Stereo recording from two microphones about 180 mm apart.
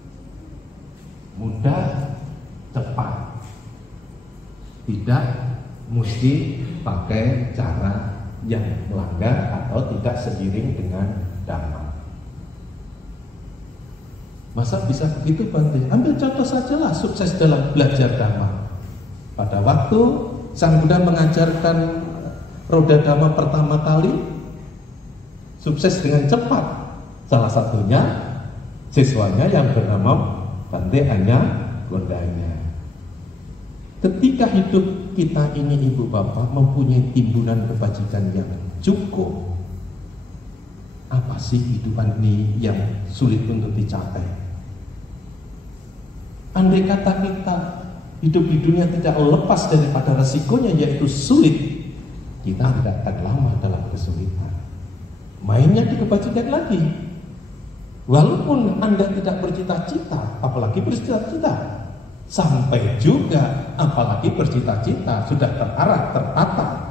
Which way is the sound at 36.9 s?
50° left (ahead or behind).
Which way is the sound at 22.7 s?
60° left (ahead or behind).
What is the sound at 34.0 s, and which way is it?
A man's voice, 50° left (ahead or behind).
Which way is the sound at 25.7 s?
50° left (ahead or behind).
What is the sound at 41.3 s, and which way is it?
A man's voice, 65° left (ahead or behind).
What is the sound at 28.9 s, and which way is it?
A man's voice, 40° left (ahead or behind).